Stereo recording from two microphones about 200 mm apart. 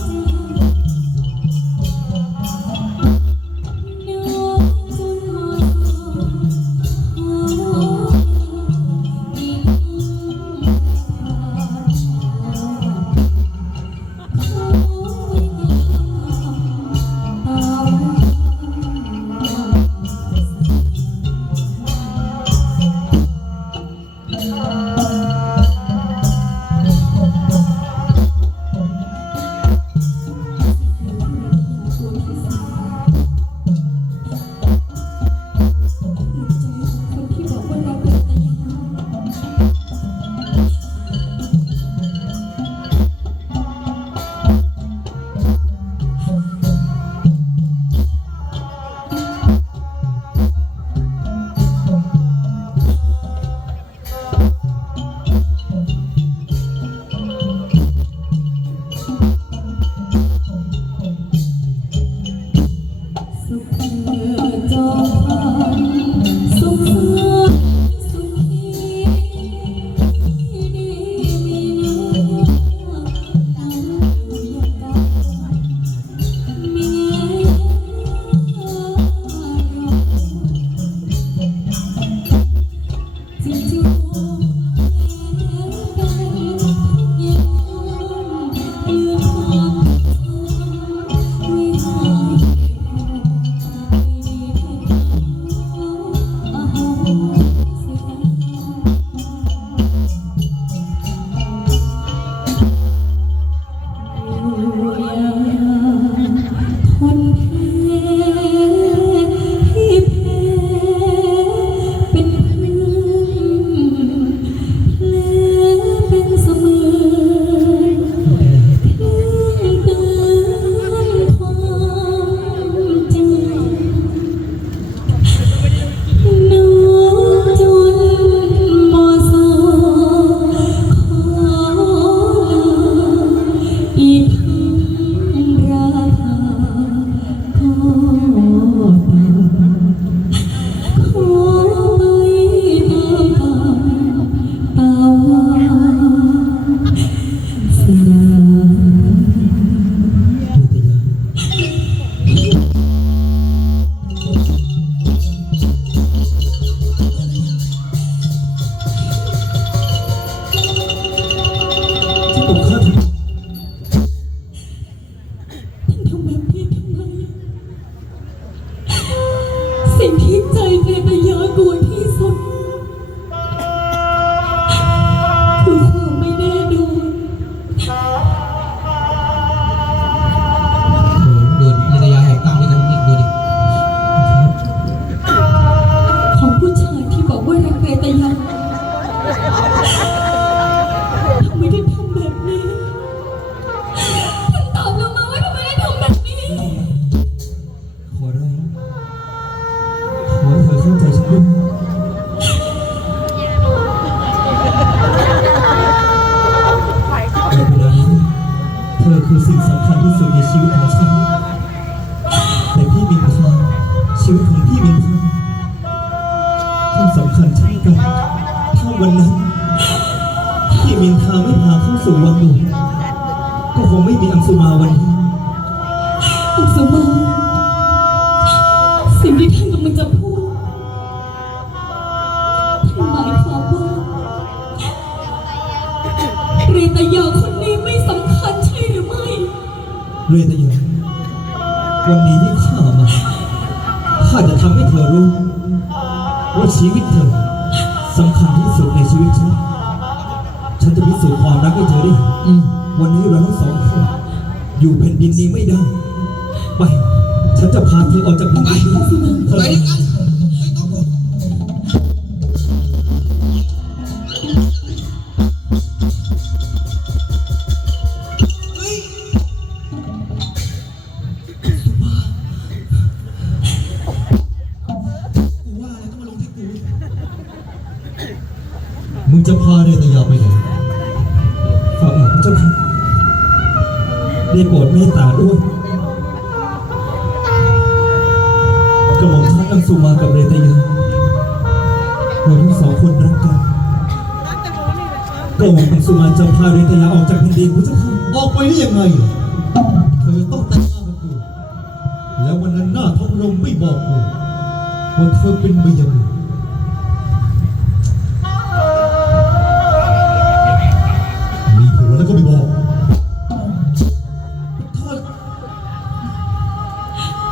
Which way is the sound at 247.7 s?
25° left (ahead or behind).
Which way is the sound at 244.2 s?
25° left (ahead or behind).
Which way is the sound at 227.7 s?
25° left (ahead or behind).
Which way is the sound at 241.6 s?
25° left (ahead or behind).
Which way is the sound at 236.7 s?
25° left (ahead or behind).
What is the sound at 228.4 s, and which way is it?
Music, 25° left (ahead or behind).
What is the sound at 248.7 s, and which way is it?
Music, 25° left (ahead or behind).